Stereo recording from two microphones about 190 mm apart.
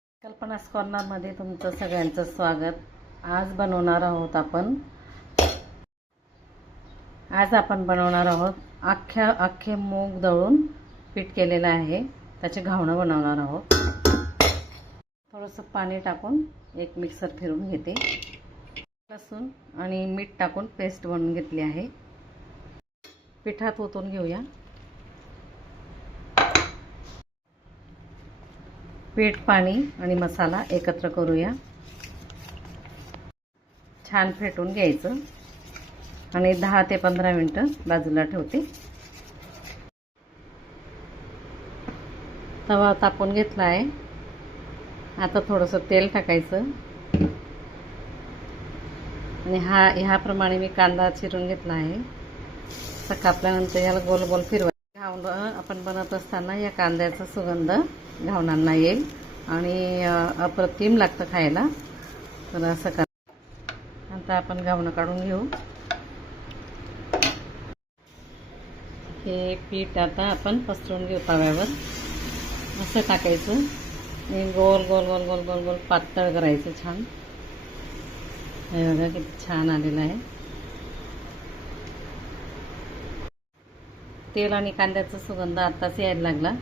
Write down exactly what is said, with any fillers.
कल्पनास कॉर्नरमध्ये तुमचं सगळ्यांचं स्वागत। आज बनवणार आहोत आपण आज आपण बनवणार आहोत अख्ख्या अख्खे मूग दळून पीठ केलेलं आहे, त्याचे घावणं बनवणार आहोत। थोडंसं पाणी टाकून एक मिक्सर फिरवून घेते। लसूण आणि मीठ टाकून पेस्ट बनवून घेतली आहे। पिठात ओतून घेऊया। पीठ, पाणी आणि मसाला एकत्र करूया। छान फेटून घ्यायचं आणि दहा ते पंधरा मिनिटं बाजूला ठेवते। तवा तापून घेतला आहे। आता थोडंसं तेल टाकायचं आणि हा ह्याप्रमाणे मी कांदा चिरून घेतला आहे। असं कापल्यानंतर याला गोल गोल फिरवायचं। घावणं आपण बनवत असताना या कांद्याचा सुगंध घावणांना येईल आणि अप्रतिम लागतं खायला। तर असं करा। आता आपण घावणं काढून घेऊ। हे पीठ आता आपण पसरवून घेऊ तव्यावर। असं टाकायचं आणि गोल गोल गोल गोल गोल गोल पातळ करायचं छान। हे बघा किती छान आलेलं आहे। तेल आणि कांद्याचा सुगंध आताच यायला लागला।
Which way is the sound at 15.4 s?
20° right (ahead or behind).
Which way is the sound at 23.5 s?
25° right (ahead or behind).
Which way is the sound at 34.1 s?
10° right (ahead or behind).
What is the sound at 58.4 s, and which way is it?
A woman's voice, 20° right (ahead or behind).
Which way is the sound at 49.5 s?
25° right (ahead or behind).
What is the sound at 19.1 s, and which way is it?
A woman's voice, 20° right (ahead or behind).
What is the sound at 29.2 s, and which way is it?
Speech, 10° right (ahead or behind).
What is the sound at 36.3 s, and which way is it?
Speech, 10° right (ahead or behind).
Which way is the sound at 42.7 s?
25° right (ahead or behind).